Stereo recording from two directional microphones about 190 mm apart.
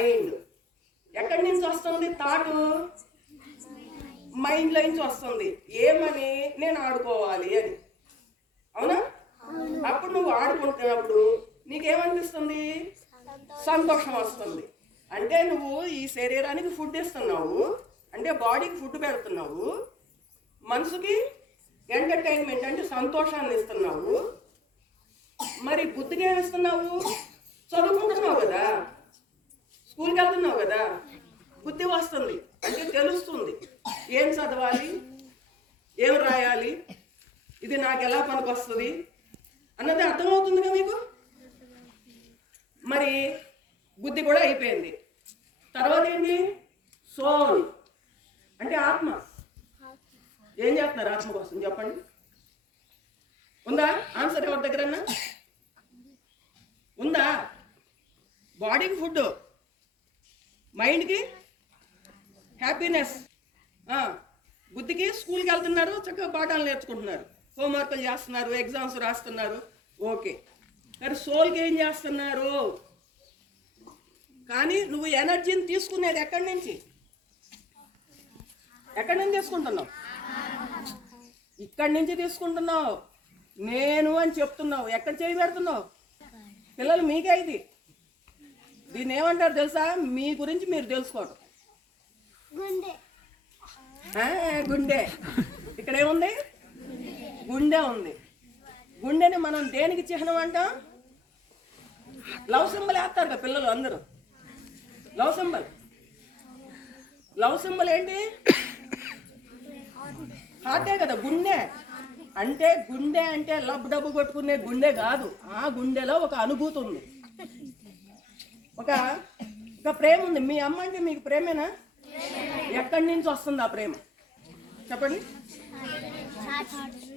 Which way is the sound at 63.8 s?
50° right (ahead or behind).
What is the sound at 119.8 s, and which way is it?
A woman's voice, 5° right (ahead or behind).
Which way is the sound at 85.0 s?
5° right (ahead or behind).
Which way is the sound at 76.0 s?
25° right (ahead or behind).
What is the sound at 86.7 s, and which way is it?
A woman's voice, 5° right (ahead or behind).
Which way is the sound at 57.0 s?
40° right (ahead or behind).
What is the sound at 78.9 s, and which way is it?
Speech, 5° right (ahead or behind).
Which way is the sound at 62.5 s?
55° right (ahead or behind).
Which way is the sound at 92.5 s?
35° left (ahead or behind).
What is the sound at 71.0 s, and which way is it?
A man's voice, 65° right (ahead or behind).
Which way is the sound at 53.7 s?
20° right (ahead or behind).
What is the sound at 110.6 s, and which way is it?
A woman's voice, 10° right (ahead or behind).